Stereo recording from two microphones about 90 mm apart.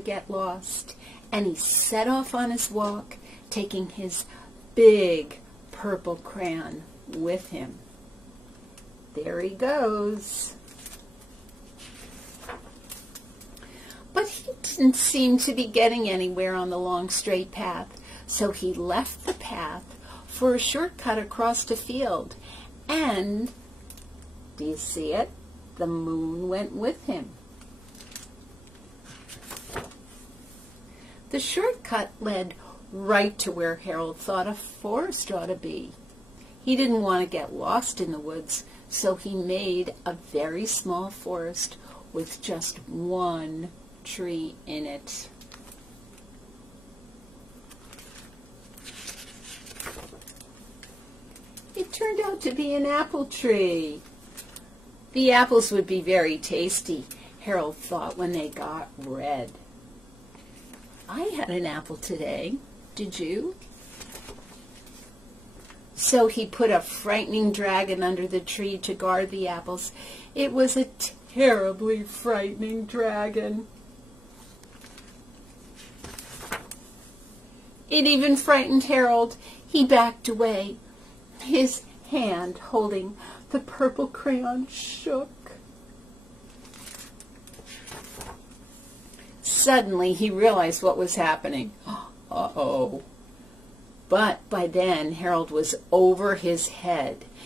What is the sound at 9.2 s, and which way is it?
A woman's voice, 5° right (ahead or behind).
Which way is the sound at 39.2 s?
10° right (ahead or behind).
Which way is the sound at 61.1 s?
Centre (ahead or behind).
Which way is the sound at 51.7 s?
10° right (ahead or behind).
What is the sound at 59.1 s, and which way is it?
Speech, centre (ahead or behind).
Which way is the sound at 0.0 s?
5° right (ahead or behind).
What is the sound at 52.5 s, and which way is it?
A woman's voice, 20° right (ahead or behind).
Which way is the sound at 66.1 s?
Centre (ahead or behind).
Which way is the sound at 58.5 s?
5° right (ahead or behind).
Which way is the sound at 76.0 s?
Centre (ahead or behind).